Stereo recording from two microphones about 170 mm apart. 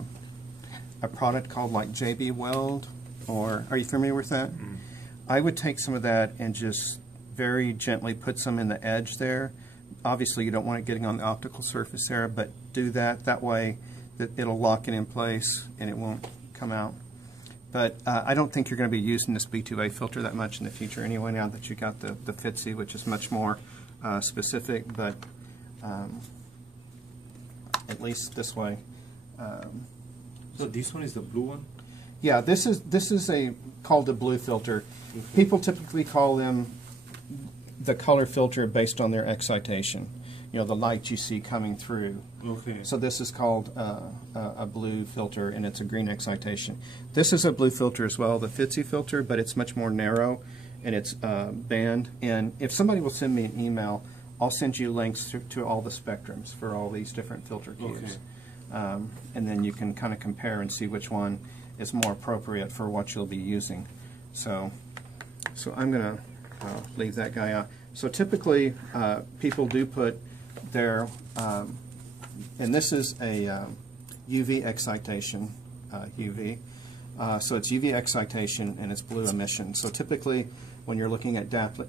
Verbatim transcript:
a product called like J B Weld, or are you familiar with that? Mm. I would take some of that and just very gently put some in the edge there. Obviously you don't want it getting on the optical surface there, but do that. That way that it'll lock it in place and it won't come out. But uh, I don't think you're going to be using this B two A filter that much in the future anyway, now that you got the, the F T S E, which is much more uh, specific, but um, at least this way. Um, so this one is the blue one? Yeah, this is this is a called a blue filter. Mm-hmm. People typically call them the color filter based on their excitation. You know, the light you see coming through. Okay. So this is called uh, a blue filter, and it's a green excitation. This is a blue filter as well, the F T S E filter, but it's much more narrow, and it's uh, band. And if somebody will send me an email, I'll send you links to, to all the spectrums for all these different filter cues. Okay. Um, and then you can kind of compare and see which one is more appropriate for what you'll be using. So, so I'm going to uh, leave that guy out. So typically, uh, people do put their, um, and this is a um, U V excitation, uh, U V. Uh, so it's U V excitation and it's blue emission. So typically, when you're looking at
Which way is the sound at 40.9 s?
25° left (ahead or behind).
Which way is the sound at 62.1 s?
20° left (ahead or behind).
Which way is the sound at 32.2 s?
20° left (ahead or behind).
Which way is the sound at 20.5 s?
Centre (ahead or behind).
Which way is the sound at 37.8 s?
40° left (ahead or behind).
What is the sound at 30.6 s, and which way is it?
Speech, 40° left (ahead or behind).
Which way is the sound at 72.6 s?
30° left (ahead or behind).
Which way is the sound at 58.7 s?
10° left (ahead or behind).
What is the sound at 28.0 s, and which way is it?
Speech, 20° left (ahead or behind).